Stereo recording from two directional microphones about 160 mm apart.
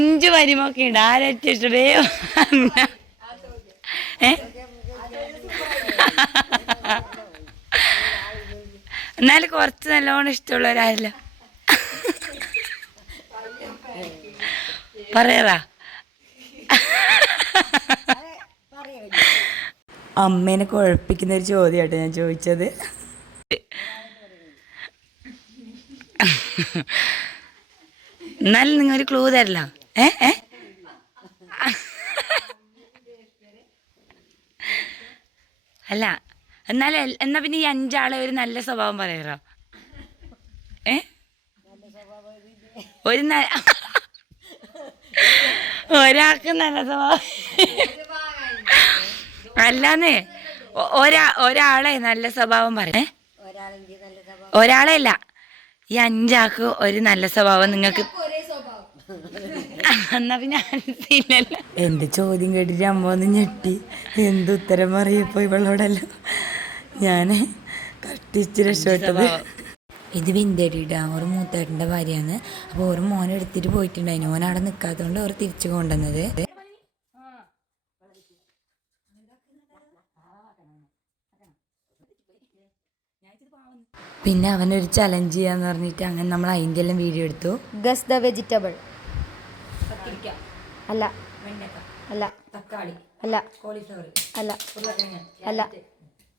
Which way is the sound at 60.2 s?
5° right (ahead or behind).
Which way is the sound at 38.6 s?
10° left (ahead or behind).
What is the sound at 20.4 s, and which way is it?
A woman's voice, 15° right (ahead or behind).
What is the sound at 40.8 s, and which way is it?
Speech, 10° left (ahead or behind).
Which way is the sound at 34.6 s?
5° left (ahead or behind).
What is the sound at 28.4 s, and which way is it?
Speech, 10° left (ahead or behind).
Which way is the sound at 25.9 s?
10° left (ahead or behind).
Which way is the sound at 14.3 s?
10° left (ahead or behind).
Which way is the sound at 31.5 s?
15° left (ahead or behind).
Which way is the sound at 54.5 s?
10° left (ahead or behind).